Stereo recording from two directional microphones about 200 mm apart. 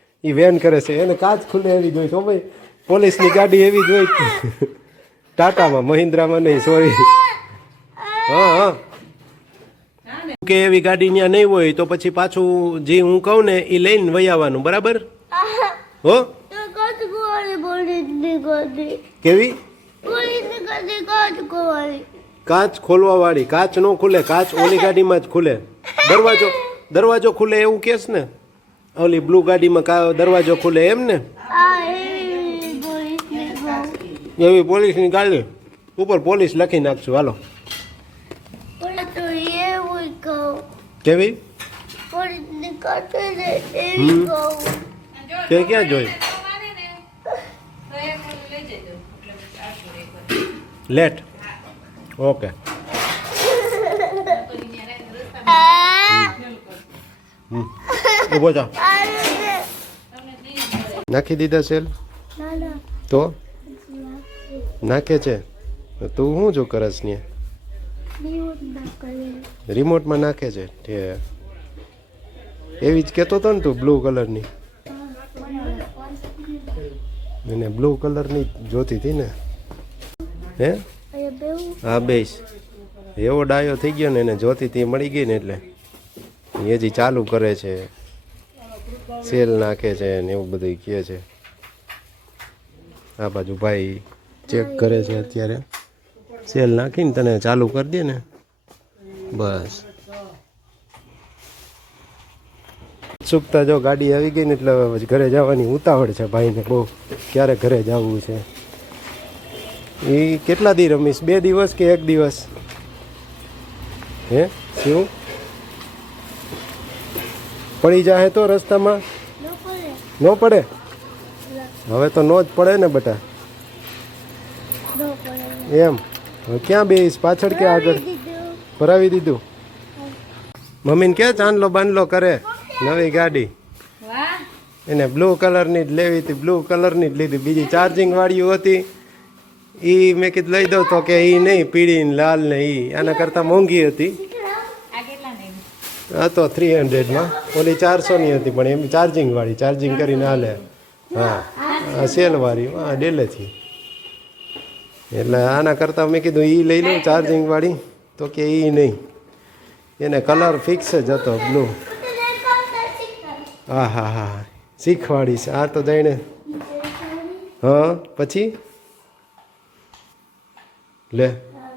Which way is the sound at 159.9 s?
5° right (ahead or behind).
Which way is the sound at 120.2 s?
10° right (ahead or behind).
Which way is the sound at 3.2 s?
10° right (ahead or behind).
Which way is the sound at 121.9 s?
10° right (ahead or behind).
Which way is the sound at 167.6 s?
Centre (ahead or behind).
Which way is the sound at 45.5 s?
5° left (ahead or behind).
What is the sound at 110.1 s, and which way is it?
Speech, centre (ahead or behind).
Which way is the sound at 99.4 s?
25° right (ahead or behind).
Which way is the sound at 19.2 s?
15° right (ahead or behind).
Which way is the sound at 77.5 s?
5° right (ahead or behind).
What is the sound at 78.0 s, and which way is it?
Speech, 15° right (ahead or behind).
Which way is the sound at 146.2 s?
Centre (ahead or behind).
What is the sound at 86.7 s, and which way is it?
Speech, centre (ahead or behind).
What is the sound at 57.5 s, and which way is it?
Speech, centre (ahead or behind).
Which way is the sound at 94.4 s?
20° right (ahead or behind).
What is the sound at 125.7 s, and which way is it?
Speech, 15° right (ahead or behind).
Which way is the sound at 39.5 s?
15° right (ahead or behind).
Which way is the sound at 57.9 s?
20° right (ahead or behind).